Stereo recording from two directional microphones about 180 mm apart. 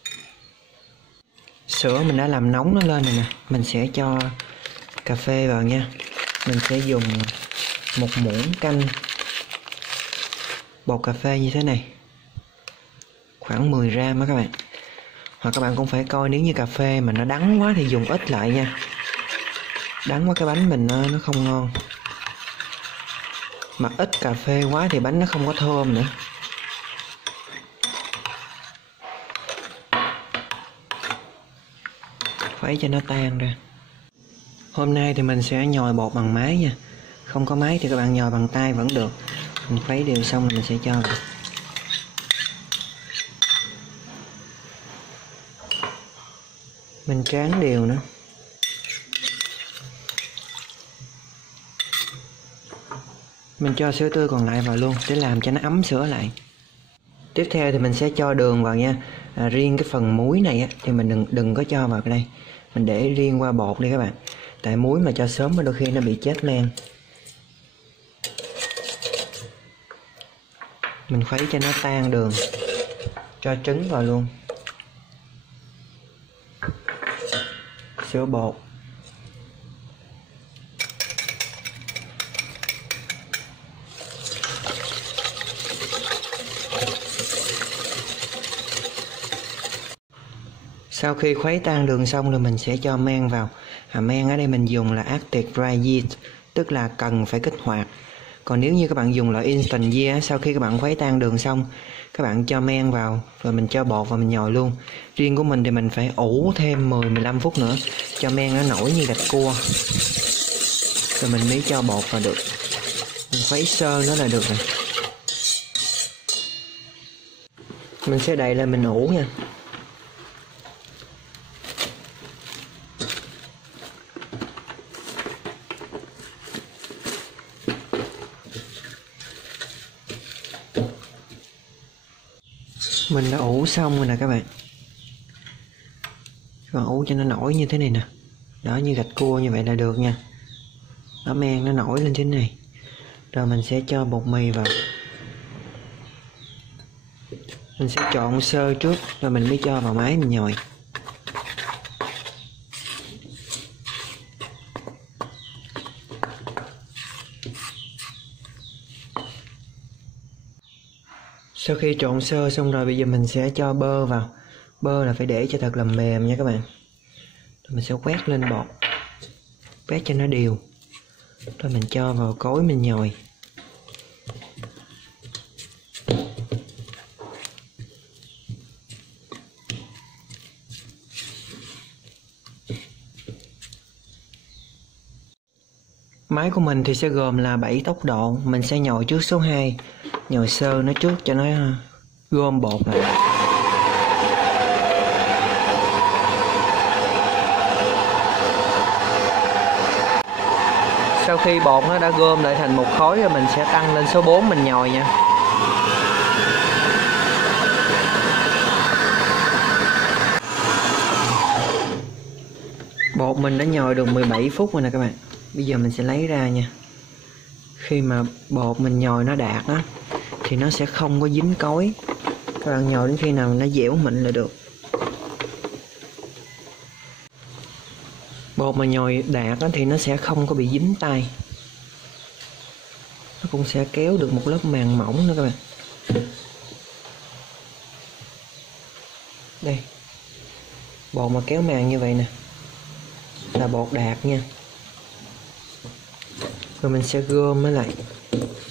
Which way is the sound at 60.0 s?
15° right (ahead or behind).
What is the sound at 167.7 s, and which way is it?
Speech, 30° right (ahead or behind).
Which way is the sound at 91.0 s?
25° right (ahead or behind).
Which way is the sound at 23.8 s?
35° right (ahead or behind).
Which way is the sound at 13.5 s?
35° right (ahead or behind).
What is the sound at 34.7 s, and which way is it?
Speech, 40° right (ahead or behind).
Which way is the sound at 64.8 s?
15° right (ahead or behind).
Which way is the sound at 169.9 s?
35° right (ahead or behind).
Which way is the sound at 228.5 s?
30° right (ahead or behind).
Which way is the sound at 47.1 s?
15° right (ahead or behind).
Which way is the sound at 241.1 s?
20° right (ahead or behind).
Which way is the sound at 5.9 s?
Centre (ahead or behind).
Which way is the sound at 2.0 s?
40° right (ahead or behind).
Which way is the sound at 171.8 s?
35° right (ahead or behind).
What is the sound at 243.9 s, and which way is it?
Speech, 25° right (ahead or behind).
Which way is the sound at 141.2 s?
30° right (ahead or behind).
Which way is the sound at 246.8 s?
20° right (ahead or behind).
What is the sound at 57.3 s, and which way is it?
Speech, 20° right (ahead or behind).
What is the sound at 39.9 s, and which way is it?
Speech, 30° right (ahead or behind).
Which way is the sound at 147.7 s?
40° right (ahead or behind).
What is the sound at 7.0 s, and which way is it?
Speech, centre (ahead or behind).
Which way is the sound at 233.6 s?
35° right (ahead or behind).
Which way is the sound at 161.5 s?
30° right (ahead or behind).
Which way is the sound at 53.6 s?
30° right (ahead or behind).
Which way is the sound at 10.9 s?
35° right (ahead or behind).